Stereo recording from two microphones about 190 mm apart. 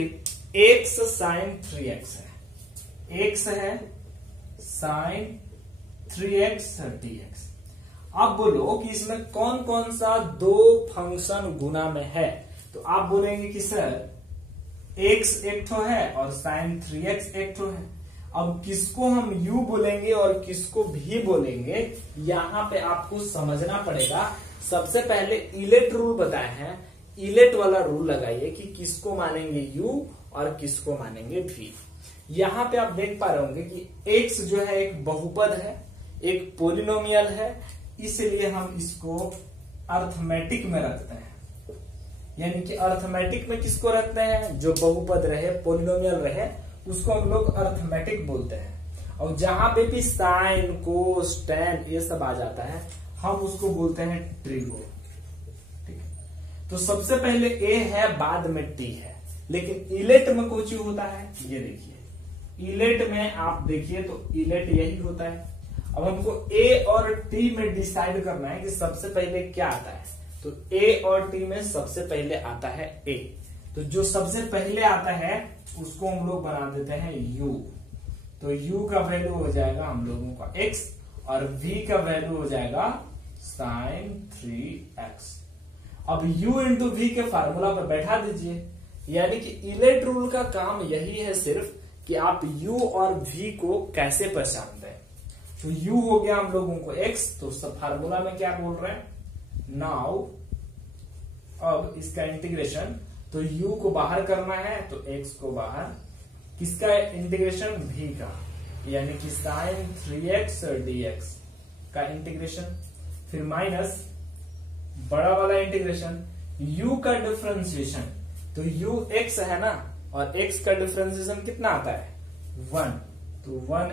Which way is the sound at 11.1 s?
30° right (ahead or behind).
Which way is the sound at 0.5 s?
40° right (ahead or behind).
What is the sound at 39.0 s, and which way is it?
A man's voice, 25° right (ahead or behind).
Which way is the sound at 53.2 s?
10° right (ahead or behind).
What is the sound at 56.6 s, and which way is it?
A man's voice, 10° right (ahead or behind).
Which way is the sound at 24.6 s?
20° left (ahead or behind).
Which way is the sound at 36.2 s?
20° right (ahead or behind).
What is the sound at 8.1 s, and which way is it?
A man's voice, 15° right (ahead or behind).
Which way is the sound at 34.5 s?
15° right (ahead or behind).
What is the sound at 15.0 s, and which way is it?
A man's voice, 15° right (ahead or behind).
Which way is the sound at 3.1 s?
15° right (ahead or behind).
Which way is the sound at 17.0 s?
15° right (ahead or behind).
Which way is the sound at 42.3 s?
15° right (ahead or behind).